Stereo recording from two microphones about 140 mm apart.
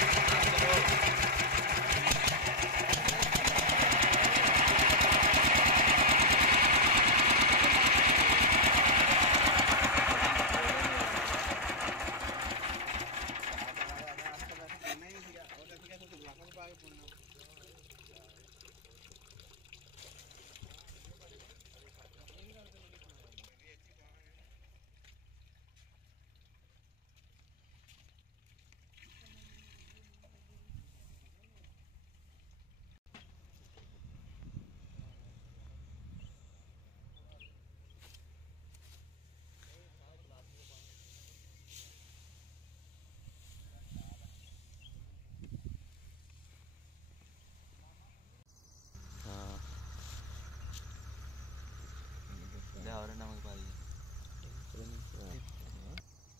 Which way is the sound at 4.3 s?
65° right (ahead or behind).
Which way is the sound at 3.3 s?
55° right (ahead or behind).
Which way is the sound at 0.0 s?
90° right.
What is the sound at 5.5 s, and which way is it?
Sewing machine, 65° right (ahead or behind).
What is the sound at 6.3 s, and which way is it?
Engine, 55° right (ahead or behind).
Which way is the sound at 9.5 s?
30° right (ahead or behind).